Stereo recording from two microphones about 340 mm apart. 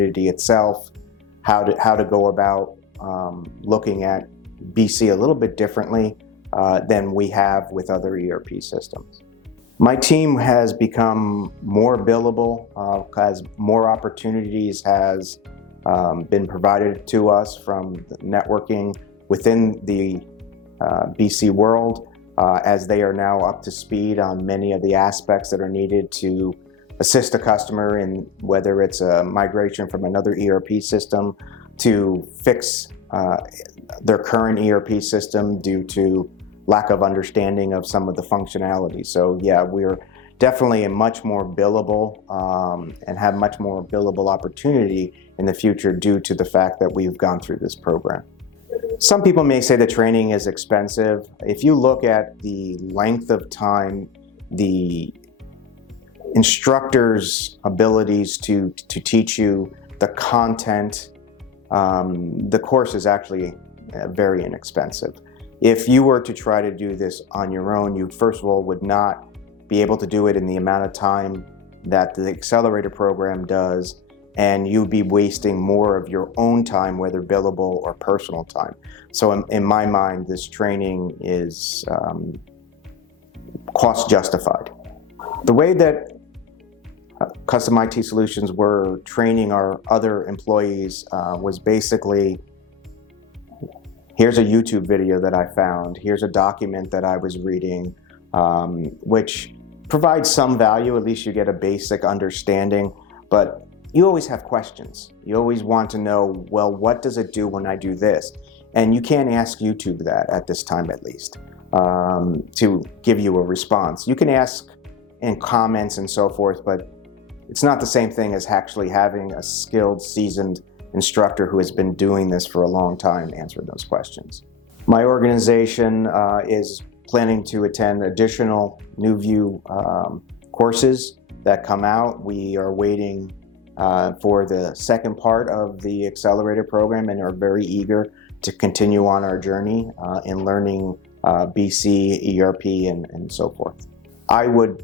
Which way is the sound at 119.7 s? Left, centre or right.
Centre.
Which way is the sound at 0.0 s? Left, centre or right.
Centre.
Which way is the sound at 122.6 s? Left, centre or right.
Centre.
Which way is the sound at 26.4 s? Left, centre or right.
Centre.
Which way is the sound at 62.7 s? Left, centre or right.
Centre.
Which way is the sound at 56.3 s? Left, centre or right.
Centre.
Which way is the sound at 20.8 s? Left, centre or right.
Centre.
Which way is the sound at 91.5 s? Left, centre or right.
Centre.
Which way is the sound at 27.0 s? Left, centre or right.
Centre.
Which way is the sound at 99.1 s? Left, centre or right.
Centre.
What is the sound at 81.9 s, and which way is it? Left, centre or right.
Speech, centre.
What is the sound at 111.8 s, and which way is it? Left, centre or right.
Speech, centre.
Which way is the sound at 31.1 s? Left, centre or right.
Centre.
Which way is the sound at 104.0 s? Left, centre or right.
Centre.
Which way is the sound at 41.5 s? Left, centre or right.
Centre.